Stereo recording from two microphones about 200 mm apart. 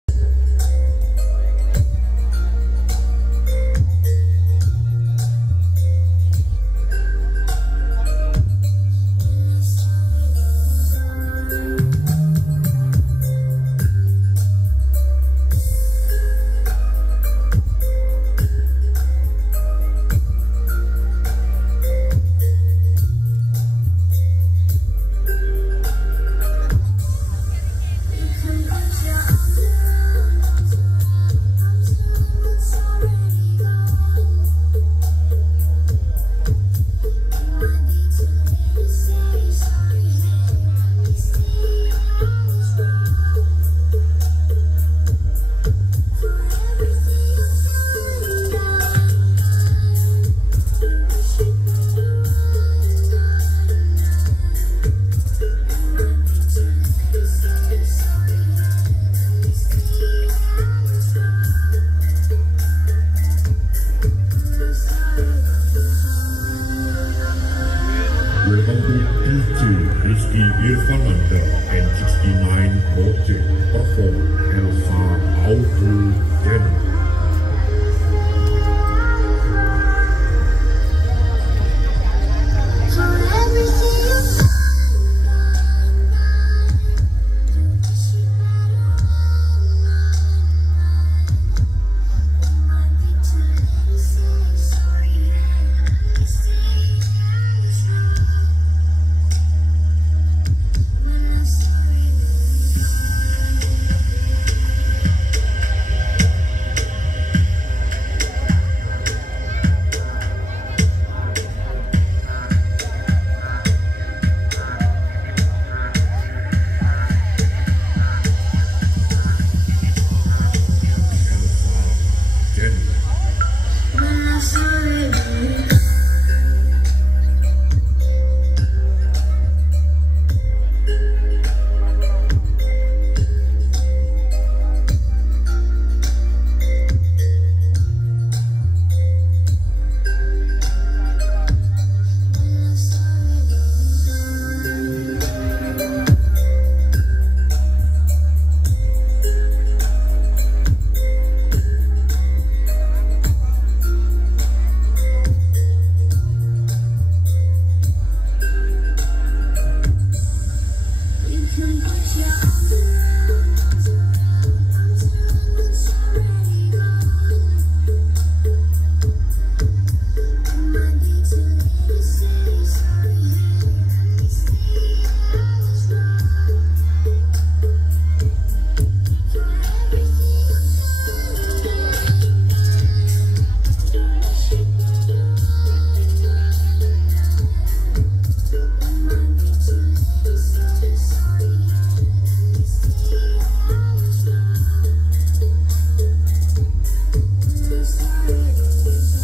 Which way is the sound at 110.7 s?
40° right (ahead or behind).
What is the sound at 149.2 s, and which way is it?
Music, 30° right (ahead or behind).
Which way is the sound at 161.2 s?
25° right (ahead or behind).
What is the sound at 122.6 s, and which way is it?
Vehicle, 40° right (ahead or behind).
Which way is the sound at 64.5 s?
20° right (ahead or behind).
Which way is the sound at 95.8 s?
65° right (ahead or behind).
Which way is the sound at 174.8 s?
15° right (ahead or behind).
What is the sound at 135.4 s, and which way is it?
Music, 20° right (ahead or behind).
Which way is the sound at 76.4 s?
20° right (ahead or behind).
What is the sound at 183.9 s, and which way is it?
Music, 25° right (ahead or behind).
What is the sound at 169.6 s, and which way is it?
Music, 20° right (ahead or behind).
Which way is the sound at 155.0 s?
20° right (ahead or behind).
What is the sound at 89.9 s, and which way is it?
Music, 20° right (ahead or behind).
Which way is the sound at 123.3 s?
45° right (ahead or behind).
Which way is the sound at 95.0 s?
45° right (ahead or behind).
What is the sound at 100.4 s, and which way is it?
Music, 40° right (ahead or behind).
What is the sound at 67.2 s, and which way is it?
Music, 20° right (ahead or behind).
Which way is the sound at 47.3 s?
25° right (ahead or behind).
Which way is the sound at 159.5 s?
25° right (ahead or behind).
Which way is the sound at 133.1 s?
25° right (ahead or behind).